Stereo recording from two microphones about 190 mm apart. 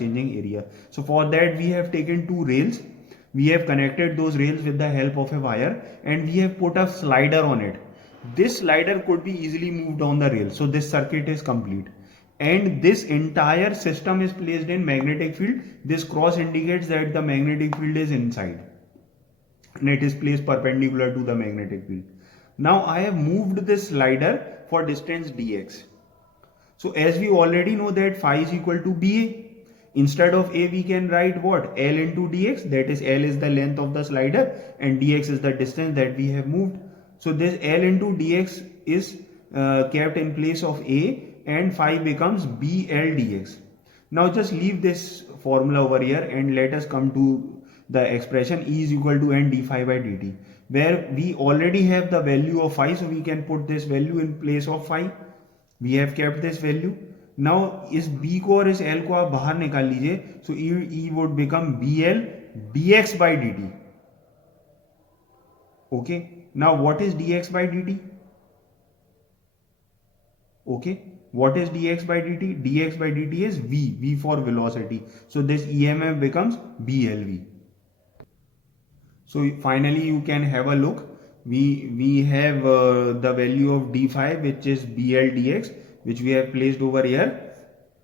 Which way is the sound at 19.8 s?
55° left (ahead or behind).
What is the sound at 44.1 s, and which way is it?
A man's voice, 55° left (ahead or behind).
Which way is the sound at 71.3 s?
55° left (ahead or behind).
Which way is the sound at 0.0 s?
55° left (ahead or behind).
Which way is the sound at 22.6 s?
55° left (ahead or behind).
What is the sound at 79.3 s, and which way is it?
A man's voice, 55° left (ahead or behind).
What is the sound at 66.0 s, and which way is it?
A man's voice, 55° left (ahead or behind).